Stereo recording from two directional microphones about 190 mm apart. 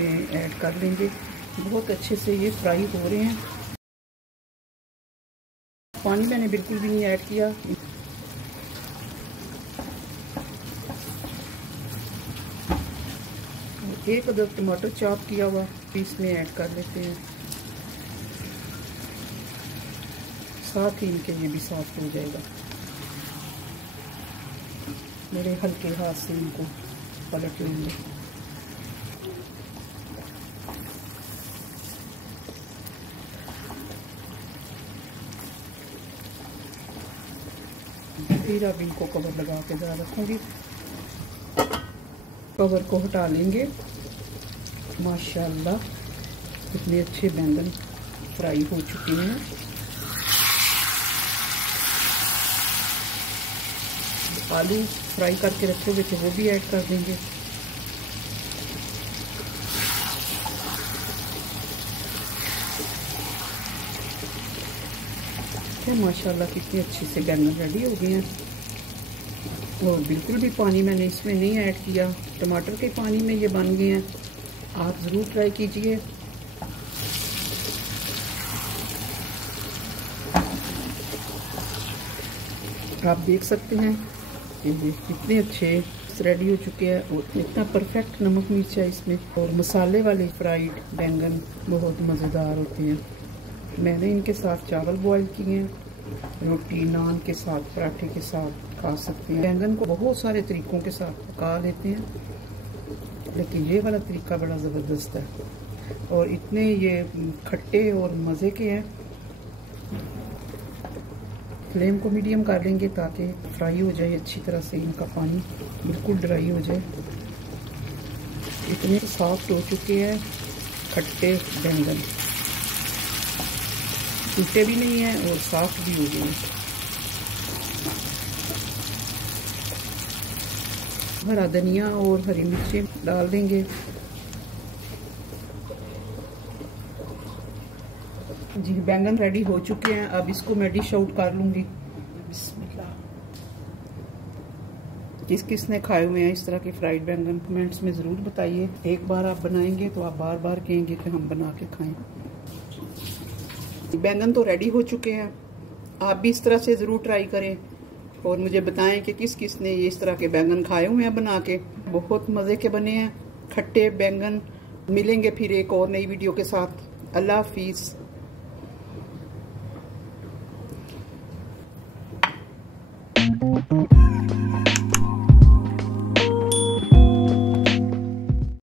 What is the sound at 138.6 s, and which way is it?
A woman's voice, 45° right (ahead or behind).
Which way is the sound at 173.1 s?
Centre (ahead or behind).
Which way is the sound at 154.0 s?
45° right (ahead or behind).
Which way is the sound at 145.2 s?
55° right (ahead or behind).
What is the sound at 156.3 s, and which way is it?
A woman's voice, 40° right (ahead or behind).